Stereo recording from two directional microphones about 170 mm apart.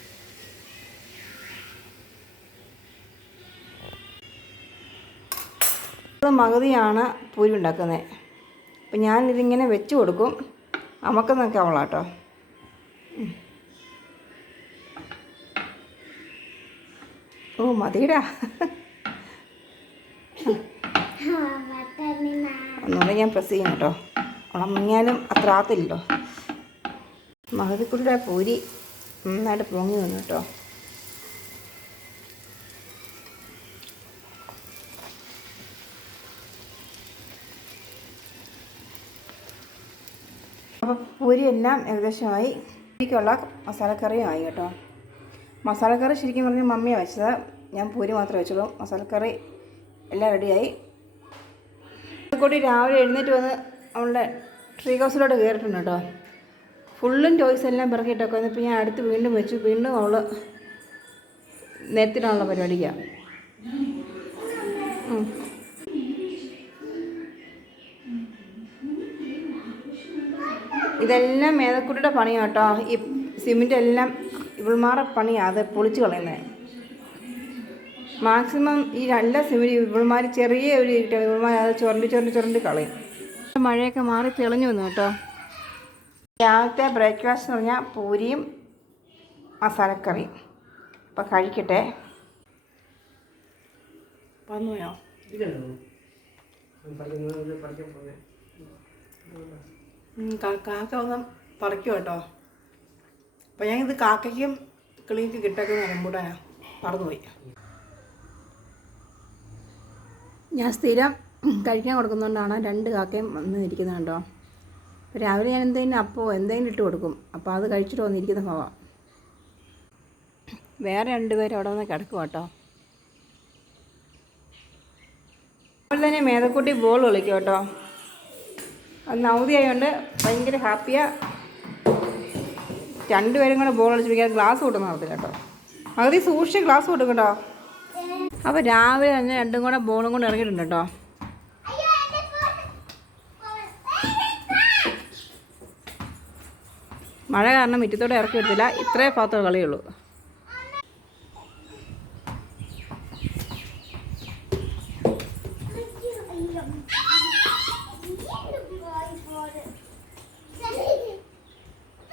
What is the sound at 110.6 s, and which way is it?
A woman's voice, 15° right (ahead or behind).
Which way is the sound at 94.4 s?
Centre (ahead or behind).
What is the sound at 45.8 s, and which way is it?
Speech, 15° left (ahead or behind).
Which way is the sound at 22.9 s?
Centre (ahead or behind).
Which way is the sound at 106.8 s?
5° left (ahead or behind).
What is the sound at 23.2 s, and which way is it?
Speech, centre (ahead or behind).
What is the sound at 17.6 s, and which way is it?
A woman's voice, centre (ahead or behind).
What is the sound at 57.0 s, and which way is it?
A woman's voice, centre (ahead or behind).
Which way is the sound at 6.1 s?
Centre (ahead or behind).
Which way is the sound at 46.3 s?
15° left (ahead or behind).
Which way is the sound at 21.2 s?
20° left (ahead or behind).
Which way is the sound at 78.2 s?
5° right (ahead or behind).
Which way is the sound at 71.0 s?
Centre (ahead or behind).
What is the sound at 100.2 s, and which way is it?
Speech, 5° left (ahead or behind).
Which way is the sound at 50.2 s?
15° left (ahead or behind).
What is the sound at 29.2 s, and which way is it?
Speech, 15° left (ahead or behind).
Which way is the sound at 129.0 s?
10° left (ahead or behind).